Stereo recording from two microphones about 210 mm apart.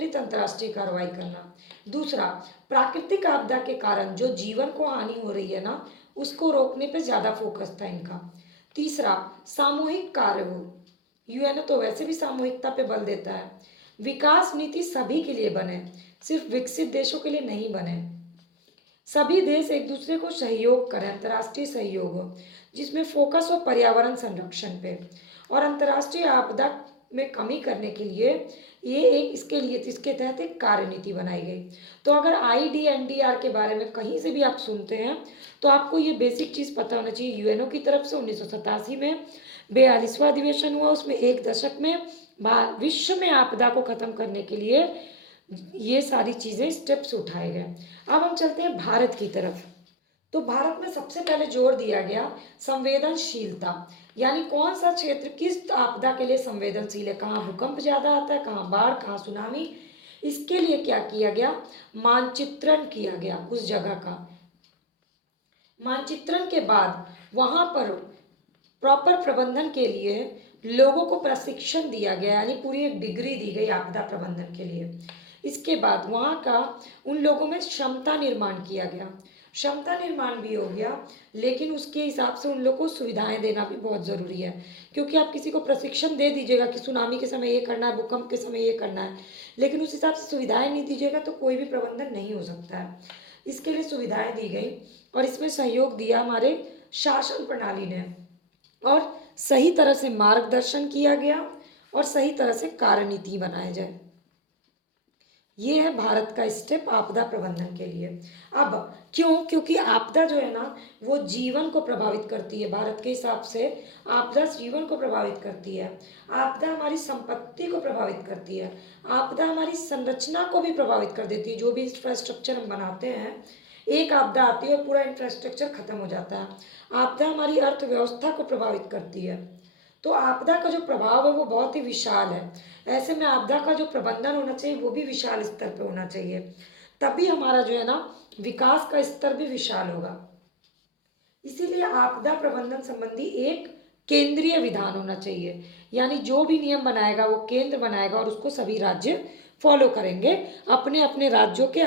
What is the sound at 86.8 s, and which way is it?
A woman's voice, 50° right (ahead or behind).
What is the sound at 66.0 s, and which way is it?
A woman's voice, 45° right (ahead or behind).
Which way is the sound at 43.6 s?
50° right (ahead or behind).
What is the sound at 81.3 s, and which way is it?
Speech, 60° right (ahead or behind).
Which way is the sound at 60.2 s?
55° right (ahead or behind).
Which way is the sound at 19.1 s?
55° right (ahead or behind).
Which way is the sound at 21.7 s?
55° right (ahead or behind).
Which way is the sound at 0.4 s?
55° right (ahead or behind).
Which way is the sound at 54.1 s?
50° right (ahead or behind).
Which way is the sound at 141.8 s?
55° right (ahead or behind).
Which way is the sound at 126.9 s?
55° right (ahead or behind).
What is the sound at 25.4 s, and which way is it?
A woman's voice, 55° right (ahead or behind).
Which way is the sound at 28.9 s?
55° right (ahead or behind).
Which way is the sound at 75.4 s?
55° right (ahead or behind).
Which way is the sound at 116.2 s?
55° right (ahead or behind).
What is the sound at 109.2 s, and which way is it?
A woman's voice, 50° right (ahead or behind).